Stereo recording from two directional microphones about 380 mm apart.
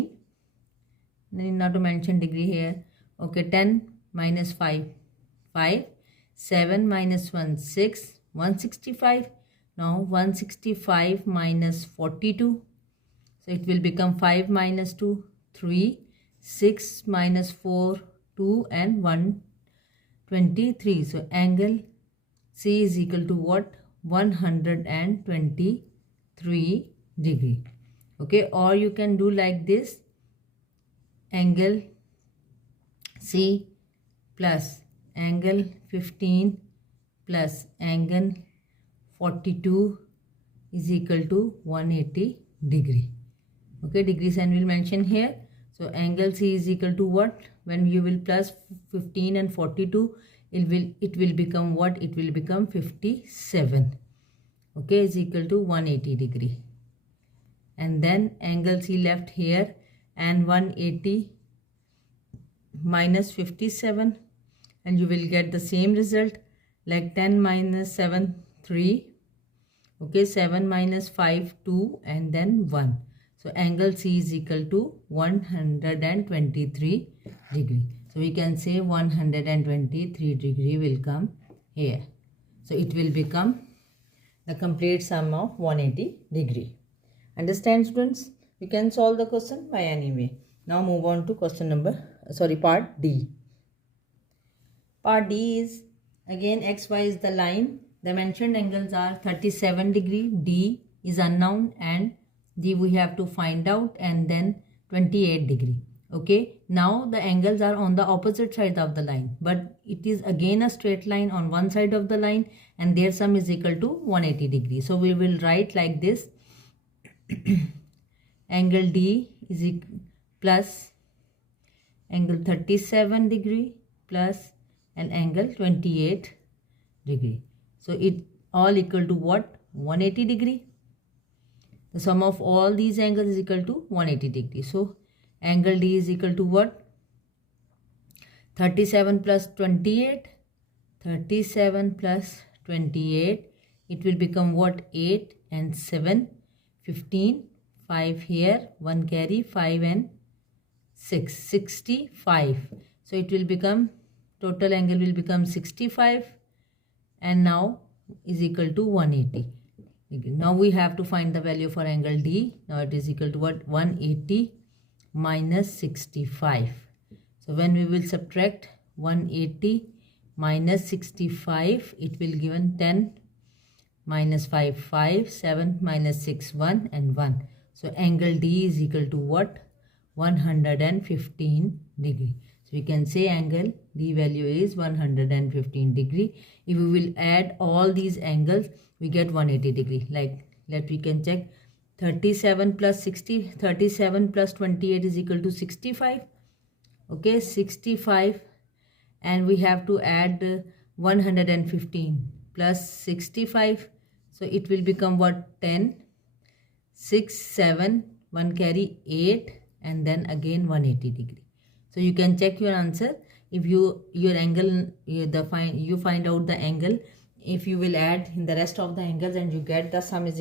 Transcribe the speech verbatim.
need not to mention degree here. Okay, ten minus five, five, seven minus one, six, one hundred sixty-five. Now one hundred sixty-five minus forty-two, so it will become five minus two, three, six minus four, two, and one hundred twenty-three. So angle C is equal to what? one hundred twenty-three degree. Okay, or you can do like this: angle C plus angle fifteen plus angle forty-two is equal to one hundred eighty degree. Okay, degree sign will mention here. So angle C is equal to what? When you will plus fifteen and forty-two, it will it will become what? It will become fifty-seven. Okay, is equal to one hundred eighty degree. And then angle C left here, and one hundred eighty minus fifty-seven, and you will get the same result, like ten minus seven, three. Okay, seven minus five, two, and then one. So angle C is equal to one hundred twenty-three degree. So we can say one hundred twenty-three degree will come here. So it will become the complete sum of one hundred eighty degree. Understand, students? We can solve the question by any way. Now move on to question number, sorry, part D. Part D is again X Y is the line. The mentioned angles are thirty-seven degree, D is unknown, and D we have to find out, and then twenty-eight degree. Okay, now the angles are on the opposite side of the line, but it is again a straight line on one side of the line, and their sum is equal to one hundred eighty degree. So we will write like this: angle D is equal plus angle thirty-seven degree plus an angle twenty-eight degree. So it all equal to what? one hundred eighty degree. The sum of all these angles is equal to one hundred eighty degree. So angle D is equal to what? thirty-seven plus twenty-eight. thirty-seven plus twenty-eight. It will become what? eight and seven. fifteen. five here. one carry. five and six. sixty-five. So it will become, total angle will become sixty-five. And now is equal to one hundred eighty. Now we have to find the value for angle D. Now it is equal to what? one hundred eighty minus sixty-five. So when we will subtract one hundred eighty minus sixty-five, it will given ten minus five, five, seven minus six, one, and one. So angle D is equal to what? one hundred fifteen degree. So we can say angle D value is one hundred fifteen degree. If we will add all these angles, we get one hundred eighty degree. Like, let we can check thirty-seven plus sixty, thirty-seven plus twenty-eight is equal to sixty-five. Okay, sixty-five, and we have to add uh, one hundred fifteen plus sixty-five. So it will become what? ten, six, seven, one carry eight, and then again one hundred eighty degree. So you can check your answer. If you your angle you, the find you find out the angle, if you will add in the rest of the angles and you get the sum is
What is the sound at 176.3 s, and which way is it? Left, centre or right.
A woman's voice, left.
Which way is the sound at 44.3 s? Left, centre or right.
Left.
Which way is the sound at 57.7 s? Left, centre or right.
Left.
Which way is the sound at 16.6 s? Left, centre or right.
Left.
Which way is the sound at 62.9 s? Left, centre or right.
Left.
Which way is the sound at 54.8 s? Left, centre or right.
Left.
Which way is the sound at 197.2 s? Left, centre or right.
Left.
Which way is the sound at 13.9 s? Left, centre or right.
Left.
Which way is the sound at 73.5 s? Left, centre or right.
Left.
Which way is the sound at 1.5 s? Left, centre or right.
Left.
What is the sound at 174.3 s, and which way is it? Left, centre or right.
Speech, left.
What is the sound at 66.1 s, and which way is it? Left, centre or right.
A woman's voice, left.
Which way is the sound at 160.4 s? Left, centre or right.
Left.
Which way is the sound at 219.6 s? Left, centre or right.
Left.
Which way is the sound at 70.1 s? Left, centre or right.
Left.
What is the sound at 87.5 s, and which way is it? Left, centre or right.
Speech, centre.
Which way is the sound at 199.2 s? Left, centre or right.
Left.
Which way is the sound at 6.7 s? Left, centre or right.
Left.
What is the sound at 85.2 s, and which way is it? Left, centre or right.
Speech, centre.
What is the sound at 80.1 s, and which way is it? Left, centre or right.
A woman's voice, left.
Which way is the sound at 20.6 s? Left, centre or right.
Left.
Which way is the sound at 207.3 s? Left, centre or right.
Left.